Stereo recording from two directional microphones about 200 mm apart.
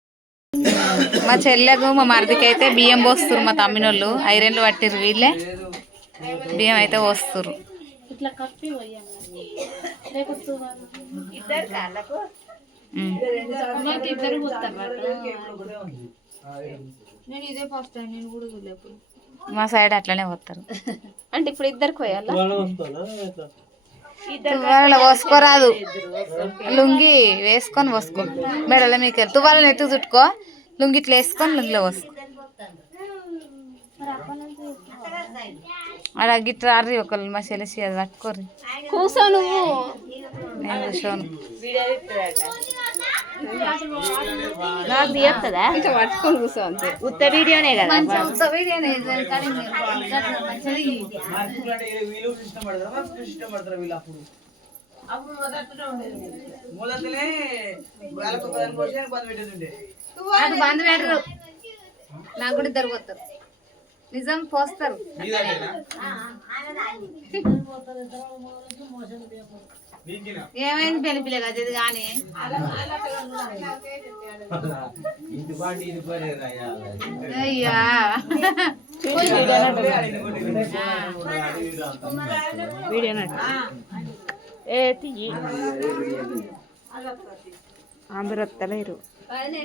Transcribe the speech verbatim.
మా చెల్లెకు మా మరిదికి అయితే బియ్యం పోస్తురు. మా తమ్మినోళ్ళు ఐరన్లు పట్టిర్రు. వీళ్ళే బియ్యం అయితే పోస్తురు. మా సైడ్ అట్లనే పోతారు. అంటే ఇప్పుడు ఇద్దరికి పోయాలా? తువ్వాలలో పోసుకోరాదు, లుంగి వేసుకొని పోసుకో. మెడల మీకు తువ్వాలని ఎత్తుకు చుట్టుకో, లుంగి ఇట్లా వేసుకొని లుంగిలో పోసుకో. అలా గిట్రా ఆర్రి ఒకళ్ళు మా చెలిసి అది పట్టుకోర్రి. కూర్చో నువ్వు, నేను కూర్చోను. నాకు తీయొస్తుందా? ఇట్లా పట్టుకొని కూర్చో అంతే. ఉత్త వీడియోనే కదా, ఉత్త వీడియోనే. బంద్ పెట్టరు, నాకు కూడా ఇద్దరు పోతారు. నిజం పోస్తారు. ఏమైంది పెళ్లి పిల్ల కదా ఇది కానీ అయ్యా అందరూ వస్తలేరు.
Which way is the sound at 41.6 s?
15° right (ahead or behind).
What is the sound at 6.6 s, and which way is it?
A woman's voice, 5° left (ahead or behind).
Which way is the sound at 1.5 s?
10° left (ahead or behind).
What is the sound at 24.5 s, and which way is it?
A woman's voice, 15° left (ahead or behind).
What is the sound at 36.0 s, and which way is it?
A woman's voice, 15° left (ahead or behind).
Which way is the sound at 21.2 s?
Centre (ahead or behind).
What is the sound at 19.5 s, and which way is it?
A woman's voice, 15° left (ahead or behind).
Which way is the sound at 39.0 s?
Centre (ahead or behind).